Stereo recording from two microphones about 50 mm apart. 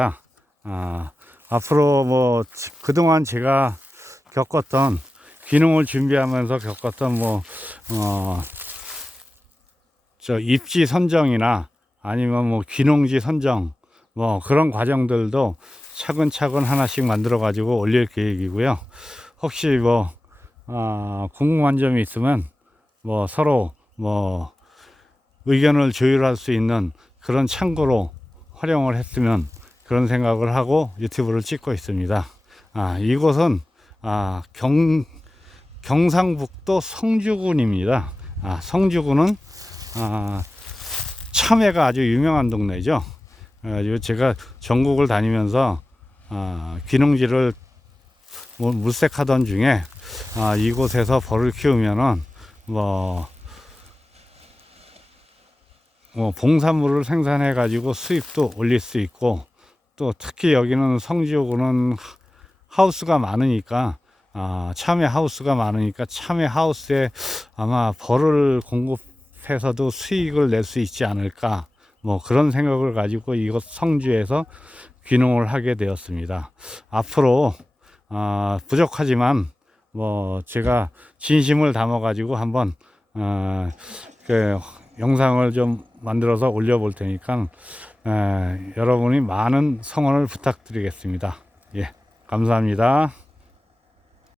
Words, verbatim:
아, 앞으로 뭐 그동안 제가 겪었던 귀농을 준비하면서 겪었던 뭐 어, 저 입지 선정이나 아니면 뭐 귀농지 선정 뭐 그런 과정들도 차근차근 하나씩 만들어 가지고 올릴 계획이고요. 혹시 뭐 어, 궁금한 점이 있으면 뭐 서로 뭐 의견을 조율할 수 있는 그런 창구로 활용을 했으면 그런 생각을 하고 유튜브를 찍고 있습니다. 아, 이곳은 아, 경, 경상북도 성주군입니다. 아, 성주군은 아, 참외가 아주 유명한 동네죠. 그래가지고 제가 전국을 다니면서 아, 귀농지를 물색하던 중에 아, 이곳에서 벌을 키우면은 뭐, 뭐 봉산물을 생산해 가지고 수입도 올릴 수 있고, 또 특히 여기는 성주군은 하우스가 많으니까 아, 참외 하우스가 많으니까 참외 하우스에 아마 벌을 공급해서도 수익을 낼 수 있지 않을까, 뭐 그런 생각을 가지고 이곳 성주에서 귀농을 하게 되었습니다. 앞으로 아, 부족하지만 뭐 제가 진심을 담아 가지고 한번 어, 그 영상을 좀 만들어서 올려 볼 테니까 에, 여러분이 많은 성원을 부탁드리겠습니다. 예, 감사합니다.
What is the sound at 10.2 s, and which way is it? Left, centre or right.
Speech, centre.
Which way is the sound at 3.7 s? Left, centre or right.
Right.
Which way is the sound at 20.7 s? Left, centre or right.
Right.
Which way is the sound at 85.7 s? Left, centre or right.
Right.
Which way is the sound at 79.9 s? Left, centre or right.
Right.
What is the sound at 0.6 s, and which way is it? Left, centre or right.
Speech, right.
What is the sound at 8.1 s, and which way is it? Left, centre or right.
Speech, right.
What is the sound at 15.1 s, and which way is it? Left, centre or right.
Speech, centre.